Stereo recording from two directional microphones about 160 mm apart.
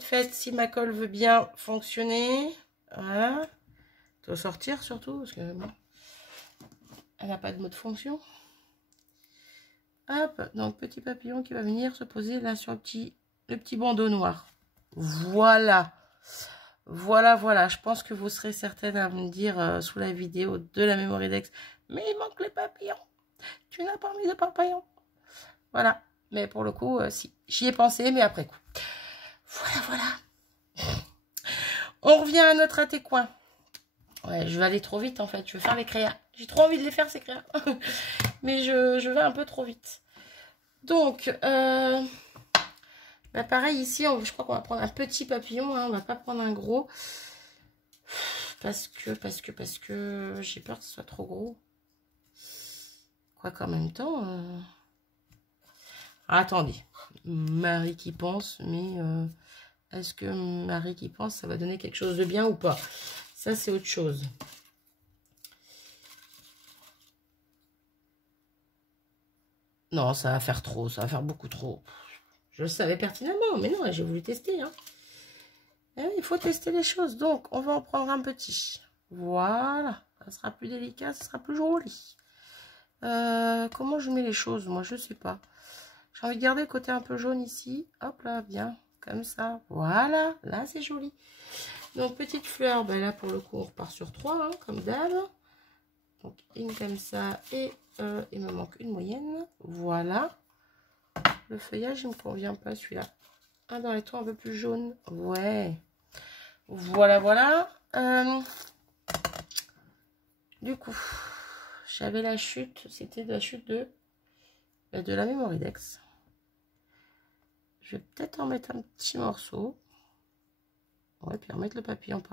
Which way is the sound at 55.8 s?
35° right (ahead or behind).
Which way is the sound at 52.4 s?
25° right (ahead or behind).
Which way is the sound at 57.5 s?
25° right (ahead or behind).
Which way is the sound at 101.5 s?
25° right (ahead or behind).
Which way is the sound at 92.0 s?
45° right (ahead or behind).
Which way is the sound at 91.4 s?
35° right (ahead or behind).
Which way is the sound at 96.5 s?
40° right (ahead or behind).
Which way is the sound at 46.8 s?
20° right (ahead or behind).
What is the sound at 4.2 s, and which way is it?
Speech, 20° right (ahead or behind).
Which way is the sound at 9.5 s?
25° right (ahead or behind).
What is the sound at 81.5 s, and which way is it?
Speech, 25° right (ahead or behind).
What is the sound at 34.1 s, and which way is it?
Speech, 30° right (ahead or behind).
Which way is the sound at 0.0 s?
30° right (ahead or behind).